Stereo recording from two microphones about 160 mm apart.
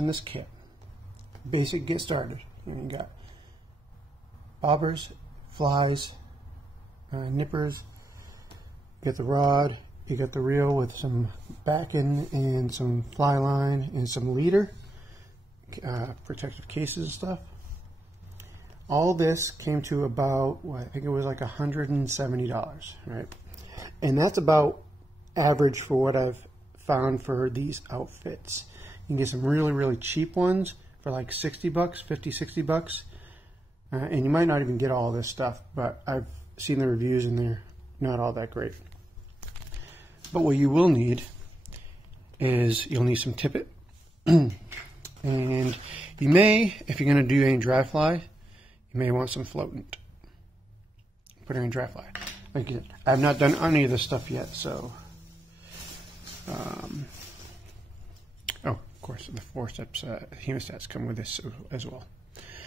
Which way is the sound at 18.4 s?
20° right (ahead or behind).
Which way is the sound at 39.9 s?
10° right (ahead or behind).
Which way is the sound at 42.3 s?
10° right (ahead or behind).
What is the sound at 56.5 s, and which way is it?
Speech, 10° right (ahead or behind).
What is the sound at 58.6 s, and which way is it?
Speech, 5° right (ahead or behind).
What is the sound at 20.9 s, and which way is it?
Speech, 15° right (ahead or behind).